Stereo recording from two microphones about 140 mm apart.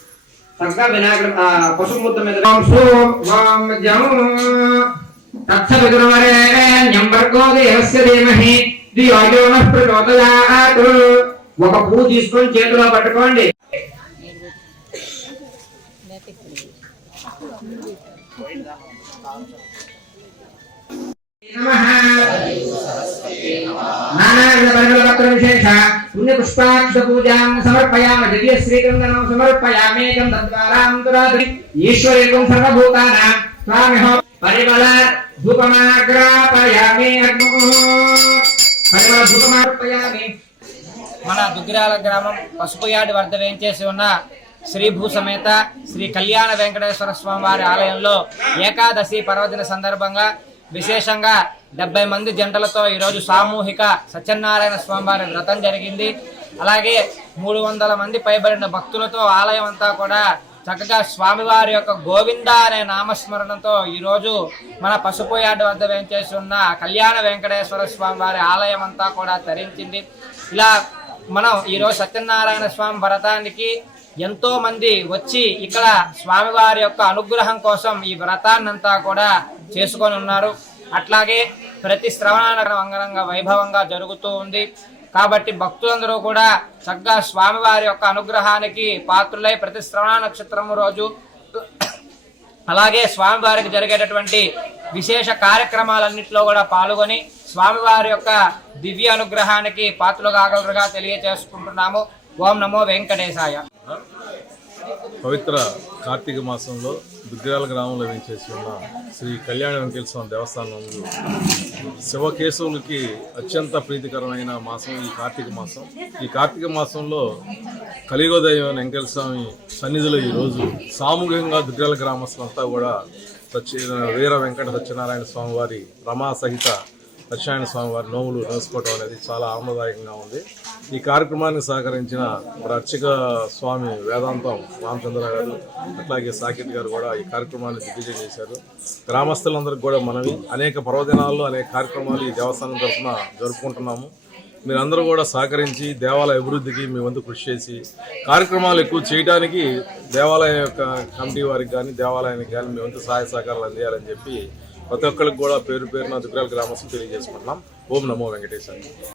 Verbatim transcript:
చక్కగా వినాయకుడు పసుపుముద్ద మీద ఓం జం తత్సవితుర్వరేణ్యం భర్గో దేవస్య ధీమహి ధియో యో నః ప్రచోదయాత్. ఒక పువ్వు తీసుకొని చేతిలో పట్టుకోండి. పుణ్యపుష్పాక్ష పూజాం సమర్పయామి. దివ్య శ్రీగంధనం సమర్పయామి. గంధద్వారాంతురాది ఈశ్వరేకం సర్వభూతానాం స్వామిహో పరిమళ ధూపమాగ్రాపయామి. పరిమళ ధూపమాగ్రాపయామి. మన దుగ్గిరాల గ్రామం పసుపుయాడి వద్ద వేంచేసి ఉన్న శ్రీ భూసమేత శ్రీ కళ్యాణ వెంకటేశ్వర స్వామి వారి ఆలయంలో ఏకాదశి పర్వదిన సందర్భంగా విశేషంగా డెబ్బై మంది జంటలతో ఈరోజు సామూహిక సత్యనారాయణ స్వామి వారి వ్రతం జరిగింది. అలాగే మూడు వందల మంది పైబడిన భక్తులతో ఆలయం అంతా కూడా చక్కగా స్వామివారి యొక్క గోవింద అనే నామస్మరణతో ఈరోజు మన పసుపుయాడి వద్ద వేంచేసి ఉన్న కళ్యాణ వెంకటేశ్వర స్వామి వారి ఆలయం అంతా కూడా తరించింది. ఇలా మనం ఈరోజు సత్యనారాయణ స్వామి వ్రతానికి ఎంతో మంది వచ్చి ఇక్కడ స్వామివారి యొక్క అనుగ్రహం కోసం ఈ వ్రతాన్నంతా కూడా చేసుకొని ఉన్నారు. అట్లాగే ప్రతి శ్రవణాన అంగరంగ వైభవంగా జరుగుతూ ఉంది. కాబట్టి భక్తులందరూ కూడా చక్కగా స్వామివారి యొక్క అనుగ్రహానికి పాత్రులై ప్రతి శ్రవణ నక్షత్రం రోజు అలాగే స్వామివారికి జరిగేటటువంటి విశేష కార్యక్రమాలన్నింటిలో కూడా పాల్గొని స్వామివారి యొక్క దివ్య అనుగ్రహానికి పాత్రలు కాగలరుగా తెలియజేసుకుంటున్నాము. ఓం నమో వెంకటేశాయ. పవిత్ర కార్తీక మాసంలో దుగ్గిరాల గ్రామంలో వేంచేసి ఉన్న శ్రీ కళ్యాణ వెంకటేశ్వర స్వామి దేవస్థానం శివకేశవులకి అత్యంత ప్రీతికరమైన మాసం ఈ కార్తీక మాసం. ఈ కార్తీక మాసంలో కలియుగదైవం వెంకటేశ్వర స్వామి సన్నిధిలో ఈరోజు సామూహికంగా దుగ్గిరాల గ్రామస్తులంతా కూడా సత్య వీర వెంకట సత్యనారాయణ స్వామి వారి రమా సహిత సత్యనారాయణ స్వామి వారి నోములు నోసుకోవడం అనేది చాలా ఆనందదాయకంగా ఉంది. ఈ కార్యక్రమానికి సహకరించిన మరి అర్చక స్వామి వేదాంతం రామచంద్ర గారు అట్లాగే సాకిట్ గారు కూడా ఈ కార్యక్రమాన్ని దిగ్విజయం చేశారు. గ్రామస్తులందరికీ కూడా మనవి అనేక పర్వదినాల్లో అనేక కార్యక్రమాలు ఈ దేవస్థానం తరఫున జరుపుకుంటున్నాము. మీరందరూ కూడా సహకరించి దేవాలయ అభివృద్ధికి మీ వంతు కృషి చేసి కార్యక్రమాలు ఎక్కువ చేయడానికి దేవాలయ యొక్క కమిటీ వారికి కానీ దేవాలయానికి కానీ మీ వంతు సహాయ సహకారాలు అందియాలని చెప్పి ప్రతి ఒక్కరికి కూడా పేరు పేరున దుగ్గిరాల గ్రామస్తులు తెలియజేసుకుంటున్నాం. ఓం నమో వెంకటేశ్వర.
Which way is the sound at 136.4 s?
15° left (ahead or behind).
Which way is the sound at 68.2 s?
10° left (ahead or behind).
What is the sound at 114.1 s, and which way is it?
Speech, 10° left (ahead or behind).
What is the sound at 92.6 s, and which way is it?
Speech, 10° left (ahead or behind).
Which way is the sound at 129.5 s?
20° left (ahead or behind).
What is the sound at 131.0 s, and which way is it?
Speech, 15° left (ahead or behind).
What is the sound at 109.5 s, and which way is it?
Speech, 5° left (ahead or behind).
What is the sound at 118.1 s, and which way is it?
Speech, 10° left (ahead or behind).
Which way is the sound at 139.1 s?
15° left (ahead or behind).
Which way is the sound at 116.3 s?
5° left (ahead or behind).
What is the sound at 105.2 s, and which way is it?
Speech, centre (ahead or behind).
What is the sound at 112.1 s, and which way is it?
Speech, 10° left (ahead or behind).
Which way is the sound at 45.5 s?
5° left (ahead or behind).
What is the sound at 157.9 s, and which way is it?
Speech, 5° left (ahead or behind).